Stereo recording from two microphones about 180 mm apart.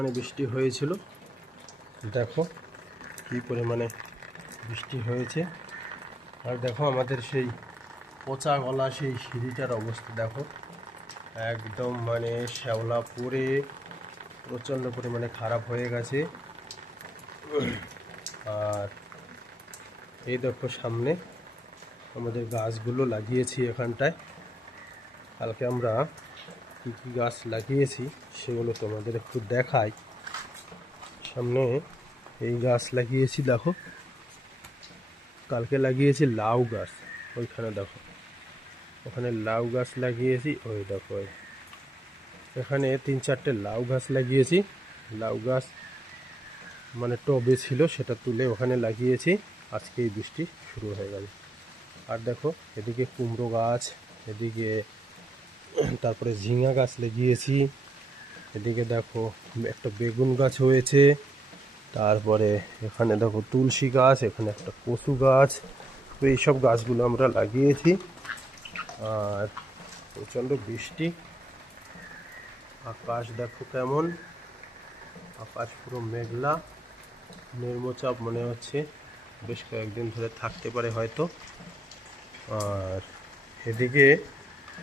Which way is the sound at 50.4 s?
20° right (ahead or behind).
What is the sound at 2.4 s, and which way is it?
Speech, 30° right (ahead or behind).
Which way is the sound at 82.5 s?
Centre (ahead or behind).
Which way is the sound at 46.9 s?
10° right (ahead or behind).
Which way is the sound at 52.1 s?
15° right (ahead or behind).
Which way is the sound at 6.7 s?
15° left (ahead or behind).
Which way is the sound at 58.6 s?
25° right (ahead or behind).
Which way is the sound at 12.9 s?
5° left (ahead or behind).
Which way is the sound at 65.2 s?
10° left (ahead or behind).